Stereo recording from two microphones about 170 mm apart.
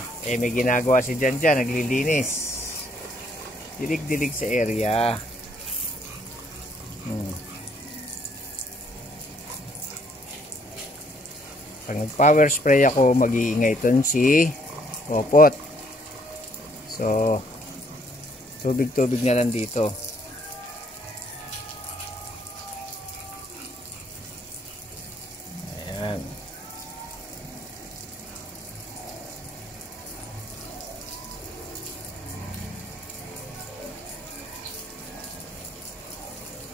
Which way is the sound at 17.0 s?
50° left (ahead or behind).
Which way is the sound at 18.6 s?
50° left (ahead or behind).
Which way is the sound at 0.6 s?
50° left (ahead or behind).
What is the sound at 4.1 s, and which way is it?
Speech, 50° left (ahead or behind).